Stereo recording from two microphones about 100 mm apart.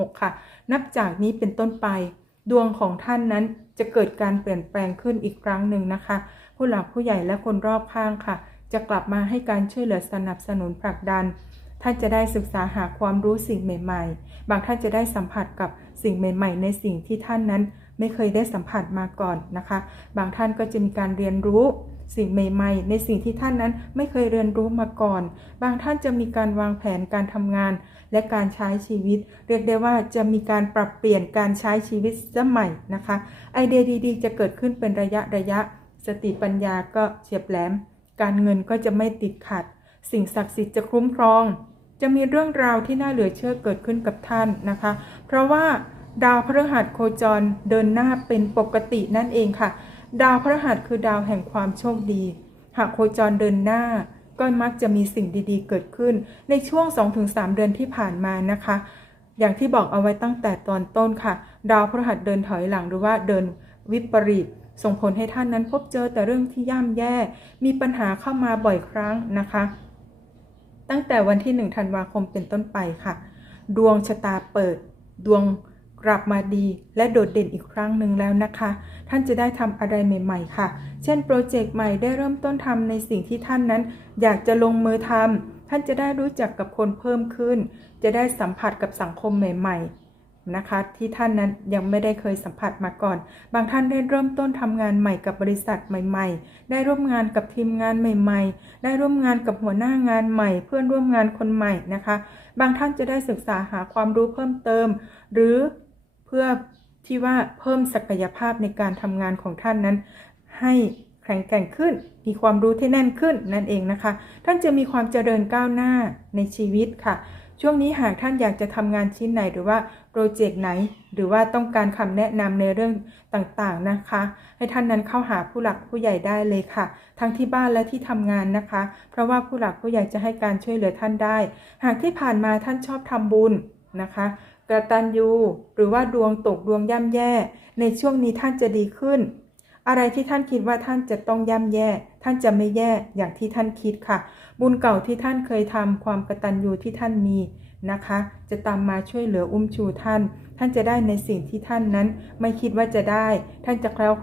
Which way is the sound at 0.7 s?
15° right (ahead or behind).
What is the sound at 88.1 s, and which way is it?
A woman's voice, 15° right (ahead or behind).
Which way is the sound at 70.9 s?
15° right (ahead or behind).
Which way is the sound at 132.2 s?
20° right (ahead or behind).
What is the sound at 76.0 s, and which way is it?
A woman's voice, 15° right (ahead or behind).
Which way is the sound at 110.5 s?
20° right (ahead or behind).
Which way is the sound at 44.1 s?
20° right (ahead or behind).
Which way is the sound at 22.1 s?
20° right (ahead or behind).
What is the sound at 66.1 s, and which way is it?
A woman's voice, 20° right (ahead or behind).